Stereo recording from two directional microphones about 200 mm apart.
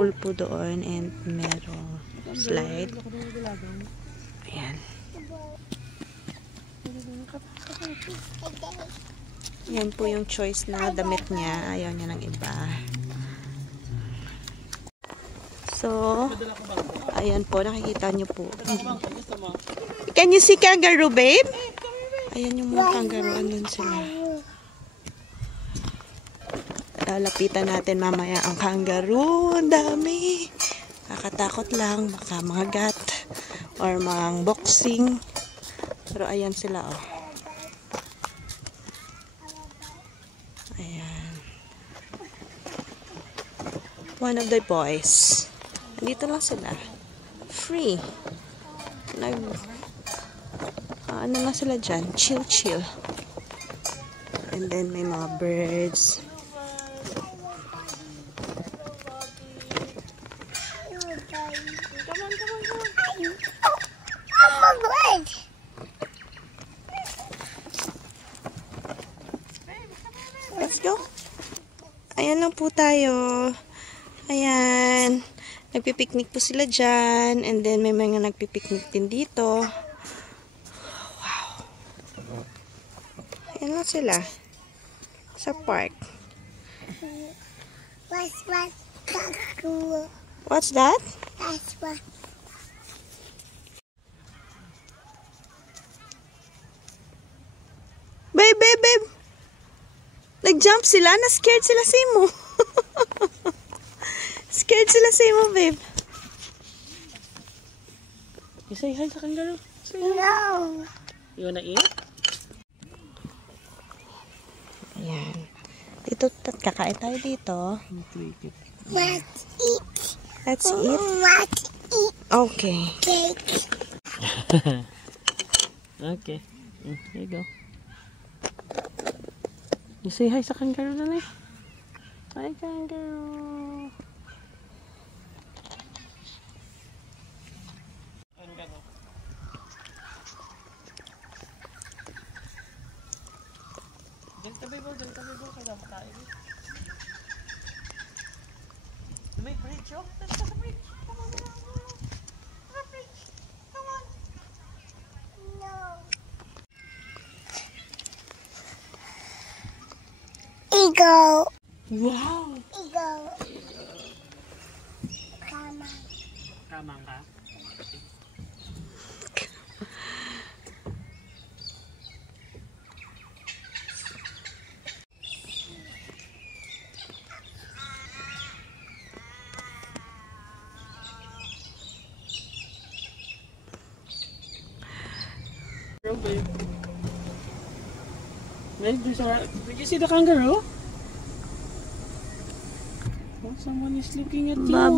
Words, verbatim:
pool po doon and merong slide. Ayan. Yan po yung choice na damit niya. Ayaw niya ng iba. So, ayan po. Nakikita niyo po. Can you see kangaroo, babe? Ayan yung mga kangaroo. Andun sila. Lalapitan natin mamaya ang kangaroo. Ang dami. Kakatakot lang. Baka mga gat. Or mga boxing. Pero ayan sila, oh. Ayan. One of the boys. Dito lang sila. Free. Nag... Uh, ano lang sila dyan? Chill, chill. And then may mga birds. Come on, come on, come on. I'm a bird. Let's go. Ayan lang po tayo. Ayan. Nagpipiknik po sila dyan. And then may mga nagpipiknik din dito. Wow. Ayan lang sila. Sa park. What's what? What's that? That's what. Babe, babe, babe. Nag-jump sila. Na-scared sila sa imo. Scared sila sa imo, babe. You say hi sa kangaroo. Say hi. No. You wanna eat? Ayan. Dito, kakain tayo dito. Let's eat. Let's eat? Let's eat. Okay. Cake. Okay. There you go. You say hi sa kangaroo na eh. Hi, kangaroo. Diyan tabi mo, diyan tabi mo. Kaya makain eh. May bridge, oh. Let's go to the bridge. Come on, come on. The bridge. Come on. No. Eagle. Wow. Eagle. Kamang. Kamang ka? Did you see the kangaroo? Oh, someone is looking at you.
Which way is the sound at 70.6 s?
10° left (ahead or behind).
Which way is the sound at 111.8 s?
30° right (ahead or behind).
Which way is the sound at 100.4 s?
10° left (ahead or behind).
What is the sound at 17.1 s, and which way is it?
Speech, centre (ahead or behind).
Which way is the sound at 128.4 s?
5° right (ahead or behind).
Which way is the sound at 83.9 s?
Centre (ahead or behind).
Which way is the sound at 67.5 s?
5° right (ahead or behind).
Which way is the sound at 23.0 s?
Centre (ahead or behind).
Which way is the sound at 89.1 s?
10° left (ahead or behind).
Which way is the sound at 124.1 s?
5° left (ahead or behind).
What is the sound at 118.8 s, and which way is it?
Speech, 40° right (ahead or behind).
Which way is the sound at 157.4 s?
20° left (ahead or behind).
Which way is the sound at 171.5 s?
50° left (ahead or behind).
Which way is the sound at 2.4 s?
5° right (ahead or behind).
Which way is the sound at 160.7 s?
5° right (ahead or behind).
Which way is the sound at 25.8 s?
60° right (ahead or behind).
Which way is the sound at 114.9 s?
5° right (ahead or behind).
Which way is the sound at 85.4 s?
Centre (ahead or behind).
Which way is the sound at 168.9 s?
Centre (ahead or behind).